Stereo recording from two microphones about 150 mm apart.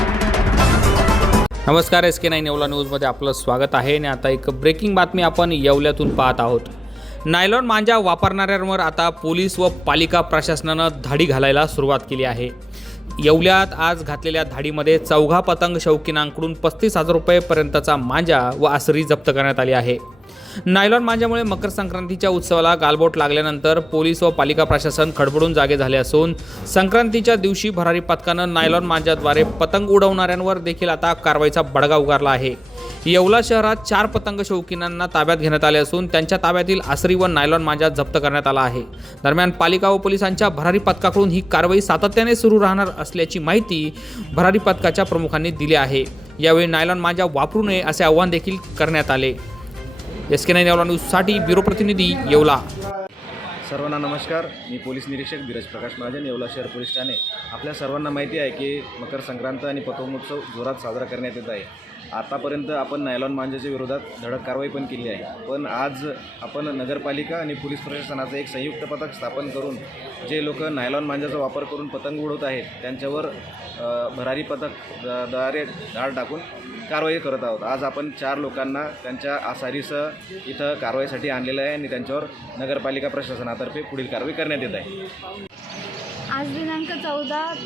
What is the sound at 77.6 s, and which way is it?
A man's voice, 5° right (ahead or behind).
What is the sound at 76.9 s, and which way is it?
Speech, 10° left (ahead or behind).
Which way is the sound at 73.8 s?
10° left (ahead or behind).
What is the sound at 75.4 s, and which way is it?
A man's voice, 5° right (ahead or behind).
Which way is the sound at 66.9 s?
5° left (ahead or behind).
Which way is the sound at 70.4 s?
5° left (ahead or behind).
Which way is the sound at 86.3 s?
10° left (ahead or behind).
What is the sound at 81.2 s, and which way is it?
A man's voice, 5° left (ahead or behind).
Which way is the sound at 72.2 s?
5° left (ahead or behind).